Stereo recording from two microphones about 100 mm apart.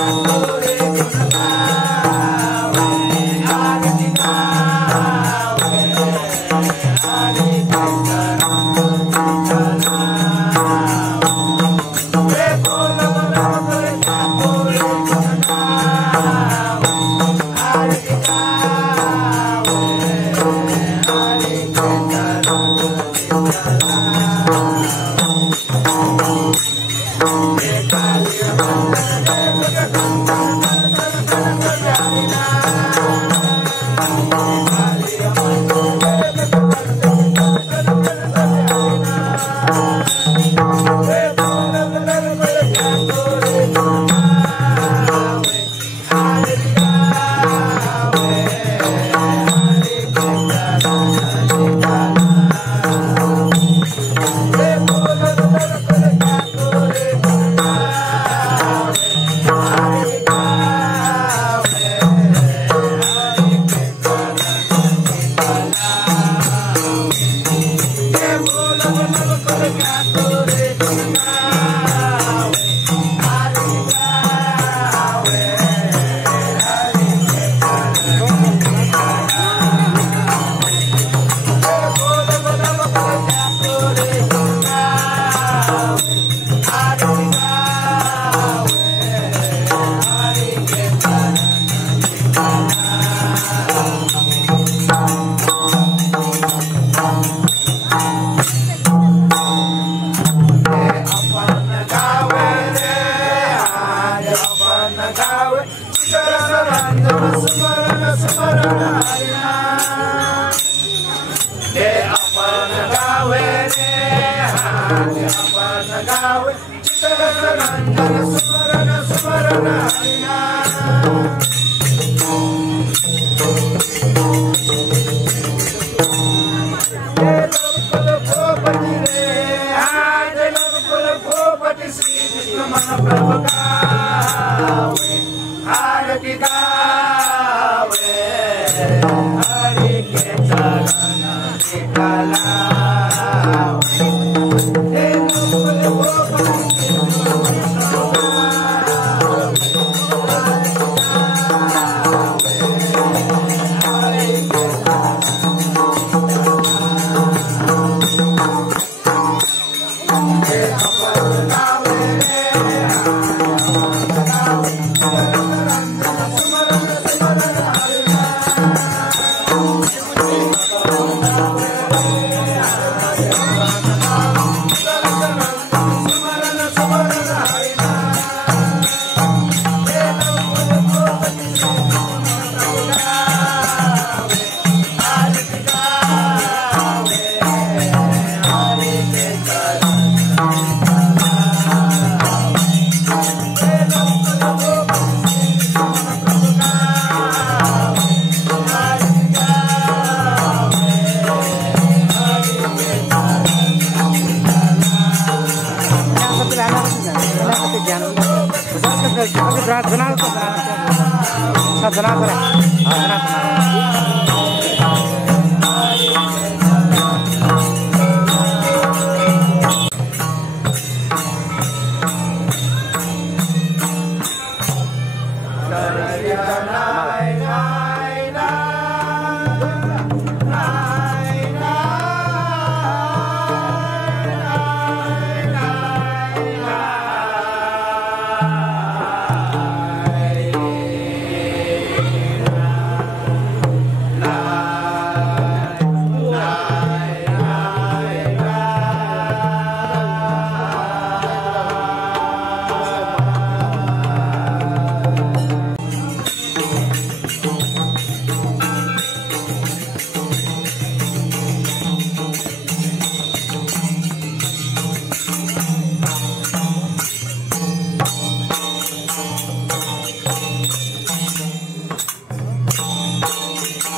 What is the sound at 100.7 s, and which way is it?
Music, 10° right (ahead or behind).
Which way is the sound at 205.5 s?
30° right (ahead or behind).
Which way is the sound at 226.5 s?
Centre (ahead or behind).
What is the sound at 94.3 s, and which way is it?
Music, centre (ahead or behind).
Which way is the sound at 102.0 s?
Centre (ahead or behind).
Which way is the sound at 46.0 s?
Centre (ahead or behind).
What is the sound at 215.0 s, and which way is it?
Music, centre (ahead or behind).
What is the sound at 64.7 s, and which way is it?
Music, centre (ahead or behind).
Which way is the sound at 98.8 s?
Centre (ahead or behind).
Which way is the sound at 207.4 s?
Centre (ahead or behind).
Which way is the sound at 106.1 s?
Centre (ahead or behind).